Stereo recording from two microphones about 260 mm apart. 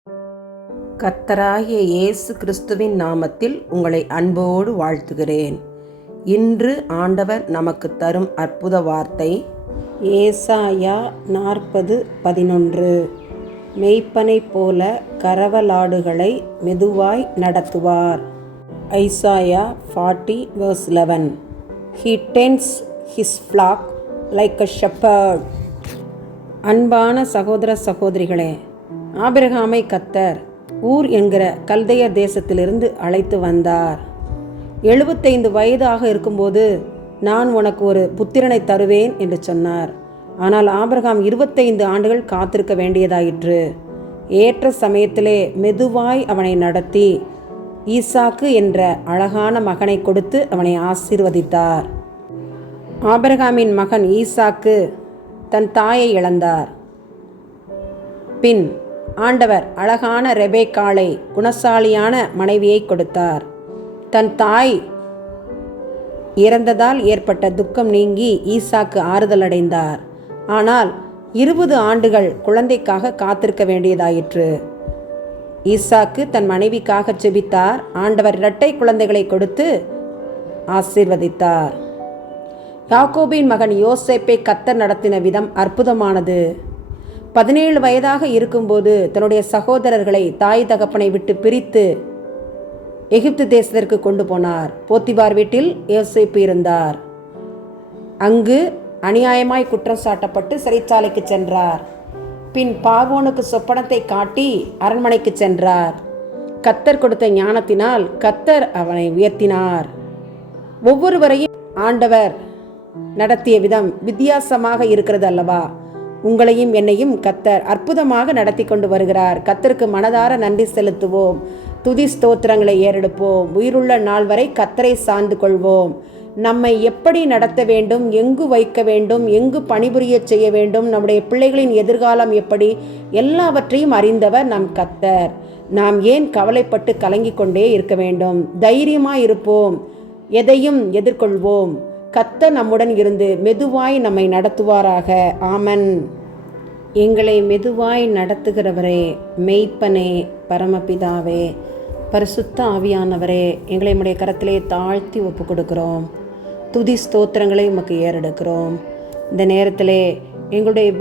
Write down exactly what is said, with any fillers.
கர்த்தராகிய இயேசு கிறிஸ்துவின் நாமத்தில் உங்களை அன்போடு வாழ்த்துகிறேன். இன்று ஆண்டவர் நமக்கு தரும் அற்புத வார்த்தை ஏசாயா நாற்பது பதினொன்று. மெய்ப்பனை போல கரவலாடுகளை மெதுவாய் நடத்துவார். Isaiah forty verse eleven. He tends his flock like a shepherd. அன்பான சகோதர சகோதரிகளே, ஆபிரகாமை கர்த்தர் ஊர் என்கிற கல்தையர் தேசத்திலிருந்து அழைத்து வந்தார். எழுபத்தைந்து வயதாக இருக்கும்போது நான் உனக்கு ஒரு புத்திரனை தருவேன் என்று சொன்னார். ஆனால் ஆபிரகாம் இருபத்தைந்து ஆண்டுகள் காத்திருக்க வேண்டியதாயிற்று. ஏற்ற சமயத்திலே மெதுவாய் அவனை நடத்தி ஈசாக்கு என்ற அழகான மகனை கொடுத்து அவனை ஆசீர்வதித்தார். ஆபிரகாமின் மகன் ஈசாக்கு தன் தாயை இழந்தார். பின் ஆண்டவர் அழகான ரெபேக்காளை குணசாலியான மனைவியை கொடுத்தார். தன் தாய் இறந்ததால் ஏற்பட்ட துக்கம் நீங்கி ஈசாக்கு ஆறுதல் அடைந்தார். ஆனால் இருபது ஆண்டுகள் குழந்தைக்காக காத்திருக்க வேண்டியதாயிற்று. ஈசாக்கு தன் மனைவிக்காக ஜெபித்தார். ஆண்டவர் இரட்டை குழந்தைகளை கொடுத்து ஆசீர்வதித்தார். யாக்கோபின் மகன் யோசேப்பை கர்த்தர் நடத்தின விதம் அற்புதமானது. பதினேழு வயதாக இருக்கும்போது தன்னுடைய சகோதரர்களை தாய் தகப்பனை விட்டு பிரித்து எகிப்து தேசத்திற்கு கொண்டு போனார். போத்திபார் வீட்டில் யோசேப்பு இருந்தார். அங்கு அநியாயமாய் குற்றம் சாட்டப்பட்டு சிறைச்சாலைக்கு சென்றார். பின் பார்வோனுக்கு சொப்பனத்தை காட்டி அரண்மனைக்கு சென்றார். கர்த்தர் கொடுத்த ஞானத்தினால் கர்த்தர் அவனை உயர்த்தினார். ஒவ்வொருவரையும் ஆண்டவர் நடத்திய விதம் வித்தியாசமாக இருக்கிறது அல்லவா? உங்களையும் என்னையும் கர்த்தர் அற்புதமாக நடத்தி கொண்டு வருகிறார். கர்த்தருக்கு மனதார நன்றி செலுத்துவோம். துதி ஸ்தோத்திரங்களை ஏறெடுப்போம். உயிருள்ள நாள் வரை கர்த்தரை சார்ந்து கொள்வோம். நம்மை எப்படி நடத்த வேண்டும், எங்கு வைக்க வேண்டும், எங்கு பணிபுரிய செய்ய வேண்டும், நம்முடைய பிள்ளைகளின் எதிர்காலம் எப்படி, எல்லாவற்றையும் அறிந்தவர் நம் கர்த்தர். நாம் ஏன் கவலைப்பட்டு கலங்கி கொண்டே இருக்க வேண்டும்? தைரியமாக இருப்போம். எதையும் எதிர்கொள்வோம். கர்த்தர் நம்முடன் இருந்து மெதுவாய் நம்மை நடத்துவாராக. ஆமன். எங்களை மெதுவாய் நடத்துகிறவரே, மெய்ப்பனே, பரமபிதாவே, பரிசுத்த ஆவியானவரே, எங்களை உம்முடைய கரத்திலே தாழ்த்தி ஒப்பு கொடுக்கிறோம். துதி ஸ்தோத்திரங்களை உமக்கு ஏறெடுக்கிறோம். இந்த நேரத்திலே எங்களுடைய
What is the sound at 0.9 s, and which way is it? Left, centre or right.
A woman's voice, centre.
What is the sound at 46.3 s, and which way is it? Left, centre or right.
Speech, right.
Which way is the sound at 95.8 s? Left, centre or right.
Centre.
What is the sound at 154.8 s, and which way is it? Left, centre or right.
A woman's voice, centre.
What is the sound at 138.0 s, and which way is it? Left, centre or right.
A woman's voice, right.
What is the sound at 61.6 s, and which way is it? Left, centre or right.
Speech, centre.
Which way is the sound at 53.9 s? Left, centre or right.
Centre.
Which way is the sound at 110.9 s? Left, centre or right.
Centre.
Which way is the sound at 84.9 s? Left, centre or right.
Centre.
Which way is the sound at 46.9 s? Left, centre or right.
Centre.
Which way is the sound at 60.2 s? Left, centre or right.
Centre.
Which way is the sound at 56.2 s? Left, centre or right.
Centre.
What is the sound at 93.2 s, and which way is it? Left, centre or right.
A woman's voice, centre.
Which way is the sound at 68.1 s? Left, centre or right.
Centre.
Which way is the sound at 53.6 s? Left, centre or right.
Centre.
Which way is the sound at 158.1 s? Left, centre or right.
Right.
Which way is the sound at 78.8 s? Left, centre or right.
Centre.